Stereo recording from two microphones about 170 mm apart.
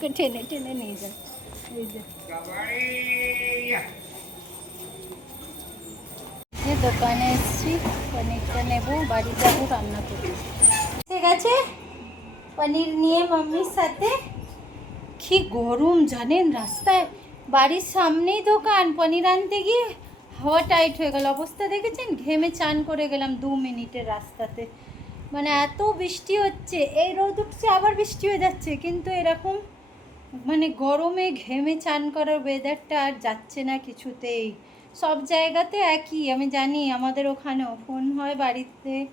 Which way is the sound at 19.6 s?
5° right (ahead or behind).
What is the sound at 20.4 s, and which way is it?
A woman's voice, centre (ahead or behind).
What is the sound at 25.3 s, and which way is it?
A woman's voice, 5° right (ahead or behind).